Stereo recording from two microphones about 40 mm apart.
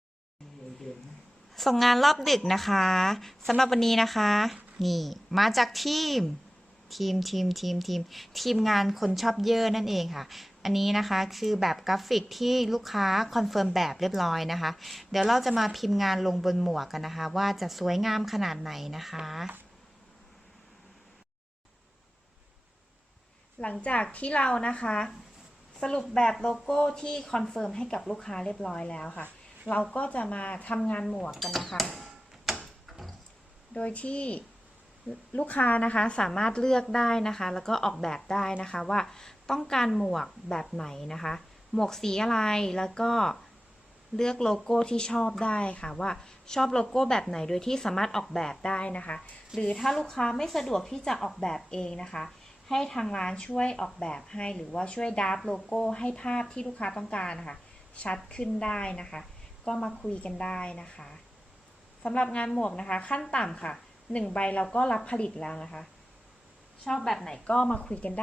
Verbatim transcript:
ส่งงานรอบดึกนะคะสำหรับวันนี้นะคะนี่มาจากทีมทีมทีมทีมทีมทีมงานคนชอบเยอะนั่นเองค่ะอันนี้นะคะคือแบบกราฟิกที่ลูกค้าคอนเฟิร์มแบบเรียบร้อยนะคะเดี๋ยวเราจะมาพิมพ์งานลงบนหมวกกันนะคะว่าจะสวยงามขนาดไหนนะคะหลังจากที่เรานะคะสรุปแบบโลโก้ที่คอนเฟิร์มให้กับลูกค้าเรียบร้อยแล้วค่ะเราก็จะมาทำงานหมวกกันนะคะโดยที่ลูกค้านะคะสามารถเลือกได้นะคะแล้วก็ออกแบบได้นะคะว่าต้องการหมวกแบบไหนนะคะหมวกสีอะไรแล้วก็เลือกโลโก้ที่ชอบได้ค่ะว่าชอบโลโก้แบบไหนโดยที่สามารถออกแบบได้นะคะหรือถ้าลูกค้าไม่สะดวกที่จะออกแบบเองนะคะให้ทางร้านช่วยออกแบบให้หรือว่าช่วยดับโลโก้ให้ภาพที่ลูกค้าต้องการนะคะชัดขึ้นได้นะคะก็มาคุยกันได้นะคะสำหรับงานหมวกนะคะขั้นต่ำค่ะหนึ่งใบเราก็รับผลิตแล้วนะคะชอบแบบไหนก็มาคุยกันได้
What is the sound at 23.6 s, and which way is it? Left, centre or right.
A woman's voice, left.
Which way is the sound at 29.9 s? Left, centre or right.
Left.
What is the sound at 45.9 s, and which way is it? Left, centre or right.
A woman's voice, centre.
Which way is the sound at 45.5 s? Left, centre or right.
Left.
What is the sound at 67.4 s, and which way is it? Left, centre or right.
Speech, left.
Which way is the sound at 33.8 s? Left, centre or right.
Left.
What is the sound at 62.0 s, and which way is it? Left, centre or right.
A woman's voice, left.